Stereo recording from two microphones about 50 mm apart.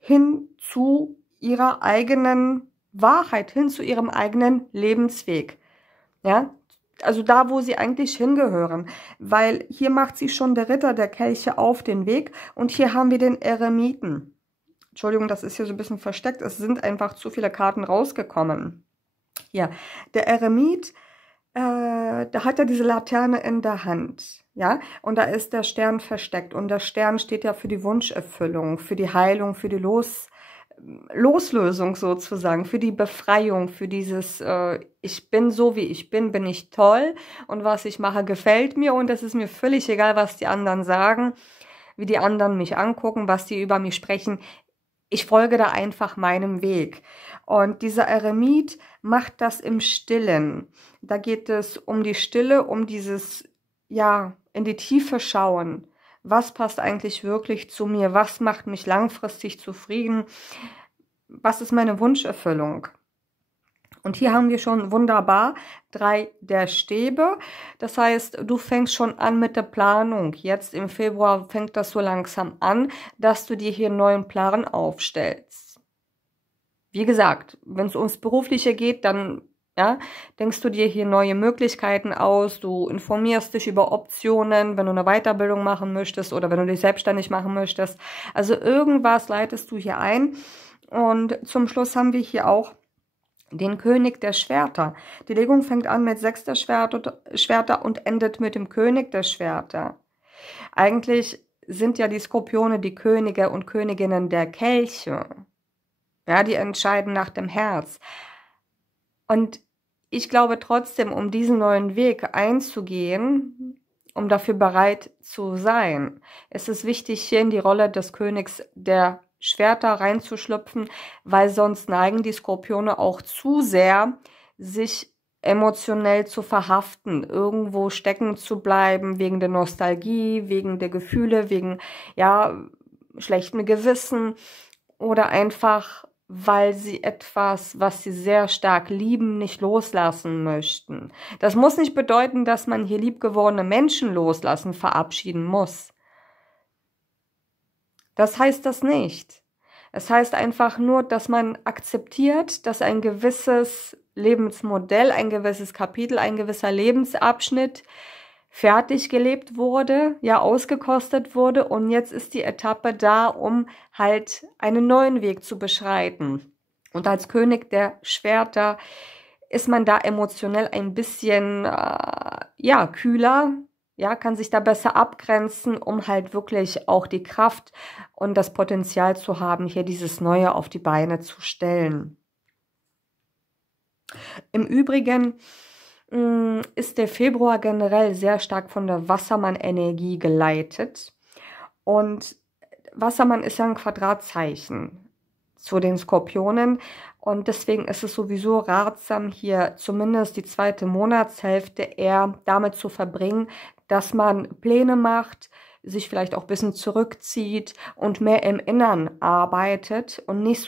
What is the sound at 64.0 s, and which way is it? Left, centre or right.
Speech, right.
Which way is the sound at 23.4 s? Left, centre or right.
Right.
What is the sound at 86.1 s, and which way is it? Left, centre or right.
Speech, centre.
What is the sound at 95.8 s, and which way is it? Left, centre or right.
A woman's voice, right.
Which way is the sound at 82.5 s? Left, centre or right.
Left.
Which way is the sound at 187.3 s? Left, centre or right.
Centre.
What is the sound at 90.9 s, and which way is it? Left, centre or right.
Speech, centre.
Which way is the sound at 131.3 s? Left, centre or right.
Centre.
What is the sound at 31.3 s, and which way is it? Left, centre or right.
Speech, centre.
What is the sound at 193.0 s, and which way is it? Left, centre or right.
Speech, right.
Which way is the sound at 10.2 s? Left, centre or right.
Right.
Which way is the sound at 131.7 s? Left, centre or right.
Right.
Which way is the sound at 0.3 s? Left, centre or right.
Right.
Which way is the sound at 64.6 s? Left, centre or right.
Right.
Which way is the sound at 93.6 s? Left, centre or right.
Centre.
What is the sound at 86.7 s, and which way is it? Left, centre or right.
Speech, right.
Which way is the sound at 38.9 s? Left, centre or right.
Right.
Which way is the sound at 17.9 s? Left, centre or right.
Centre.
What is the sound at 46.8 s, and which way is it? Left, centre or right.
Speech, right.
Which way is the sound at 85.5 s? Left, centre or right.
Right.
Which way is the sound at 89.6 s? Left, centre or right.
Right.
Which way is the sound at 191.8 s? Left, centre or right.
Right.